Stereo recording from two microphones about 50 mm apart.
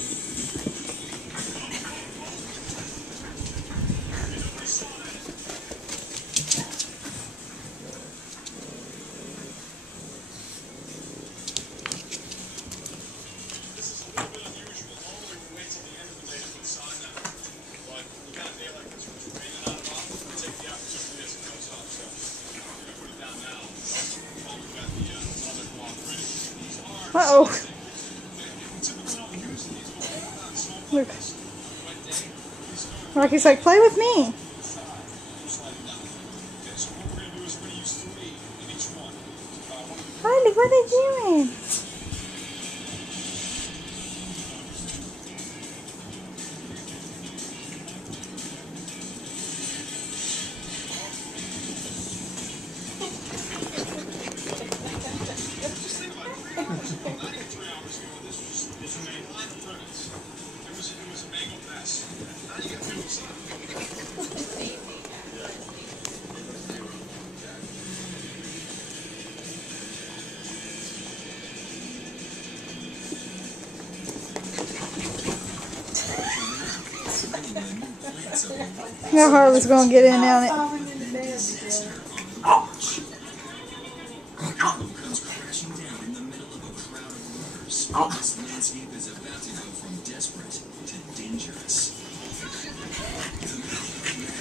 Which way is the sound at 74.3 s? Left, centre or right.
Centre.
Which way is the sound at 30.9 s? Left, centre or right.
Centre.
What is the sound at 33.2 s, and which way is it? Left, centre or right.
A woman's voice, right.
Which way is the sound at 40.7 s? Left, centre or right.
Right.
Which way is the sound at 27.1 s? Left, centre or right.
Right.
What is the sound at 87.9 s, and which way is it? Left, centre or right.
Speech, centre.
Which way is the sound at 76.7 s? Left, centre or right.
Centre.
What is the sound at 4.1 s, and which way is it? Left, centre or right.
Music, centre.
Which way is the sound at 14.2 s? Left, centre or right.
Right.